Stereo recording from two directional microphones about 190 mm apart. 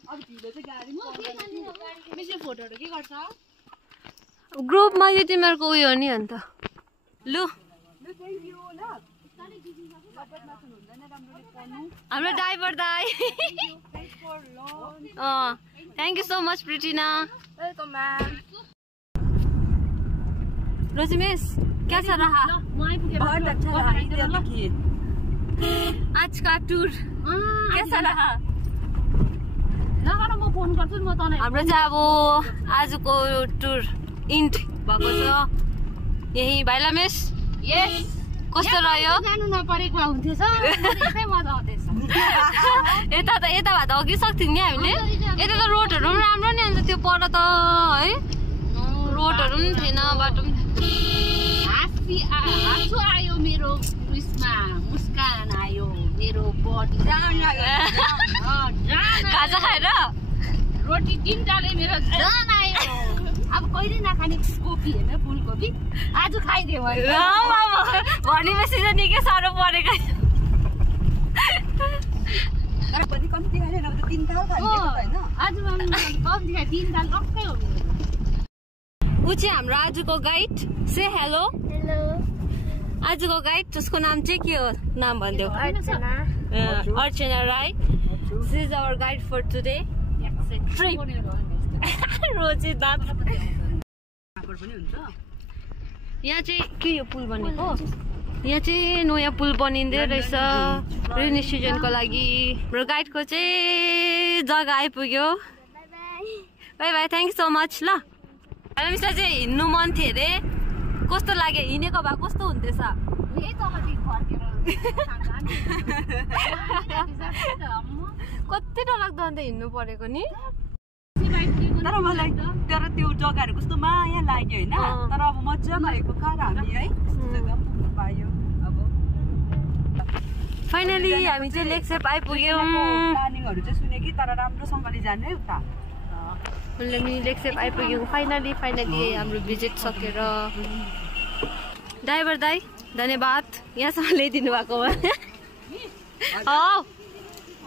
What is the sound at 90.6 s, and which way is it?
Speech, 20° right (ahead or behind).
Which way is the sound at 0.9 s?
25° right (ahead or behind).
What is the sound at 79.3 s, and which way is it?
Speech, 40° right (ahead or behind).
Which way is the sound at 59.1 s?
Centre (ahead or behind).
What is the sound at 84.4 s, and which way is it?
Speech, 55° right (ahead or behind).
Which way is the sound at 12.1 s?
Centre (ahead or behind).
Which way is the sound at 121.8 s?
20° right (ahead or behind).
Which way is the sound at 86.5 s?
30° right (ahead or behind).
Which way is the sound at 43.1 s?
5° left (ahead or behind).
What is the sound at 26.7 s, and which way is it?
Speech, 55° right (ahead or behind).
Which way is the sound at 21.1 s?
40° right (ahead or behind).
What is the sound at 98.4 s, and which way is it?
Speech, 15° left (ahead or behind).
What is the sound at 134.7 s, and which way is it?
Speech, 45° right (ahead or behind).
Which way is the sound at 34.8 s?
20° left (ahead or behind).